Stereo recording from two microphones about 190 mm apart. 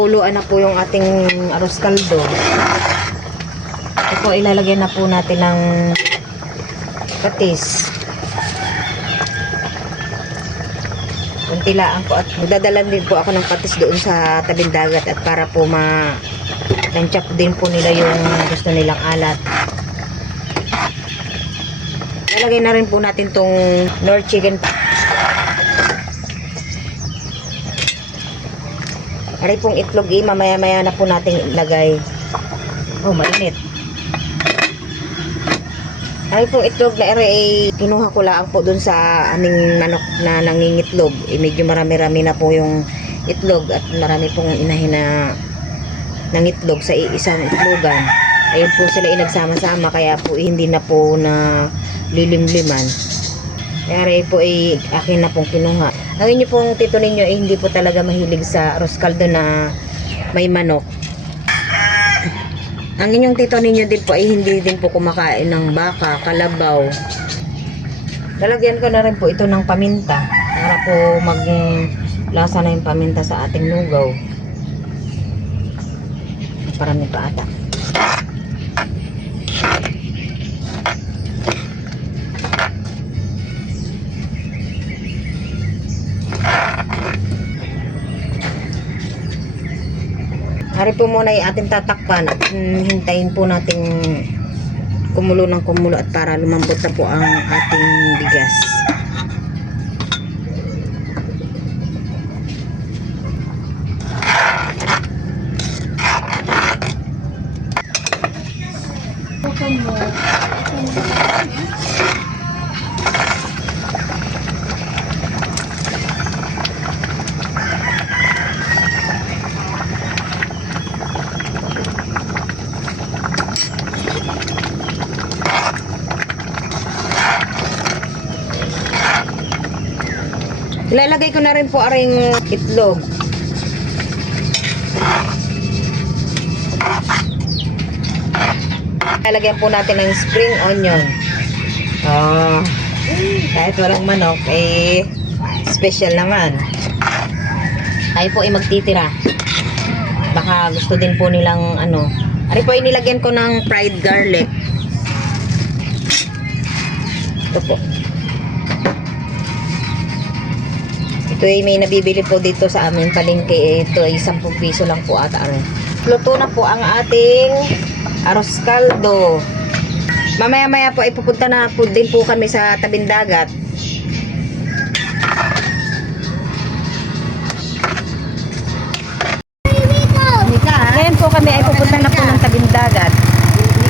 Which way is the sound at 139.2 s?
45° left (ahead or behind).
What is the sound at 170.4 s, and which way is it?
A man's voice, 35° left (ahead or behind).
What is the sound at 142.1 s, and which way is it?
Speech, 35° left (ahead or behind).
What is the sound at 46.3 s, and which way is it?
Speech, 50° left (ahead or behind).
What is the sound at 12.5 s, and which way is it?
Speech, 45° left (ahead or behind).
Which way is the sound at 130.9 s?
55° left (ahead or behind).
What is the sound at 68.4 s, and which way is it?
Speech, 45° left (ahead or behind).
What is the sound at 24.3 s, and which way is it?
Speech, 40° left (ahead or behind).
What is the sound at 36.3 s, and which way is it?
Speech, 35° left (ahead or behind).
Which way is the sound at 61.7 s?
70° left (ahead or behind).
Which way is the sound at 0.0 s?
65° left (ahead or behind).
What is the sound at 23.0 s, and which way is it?
Speech, 55° left (ahead or behind).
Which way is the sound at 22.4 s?
50° left (ahead or behind).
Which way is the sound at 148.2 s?
30° left (ahead or behind).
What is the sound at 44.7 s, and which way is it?
Speech, 45° left (ahead or behind).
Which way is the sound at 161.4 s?
50° left (ahead or behind).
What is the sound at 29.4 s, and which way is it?
Speech, 45° left (ahead or behind).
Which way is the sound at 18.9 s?
35° left (ahead or behind).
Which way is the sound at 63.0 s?
60° left (ahead or behind).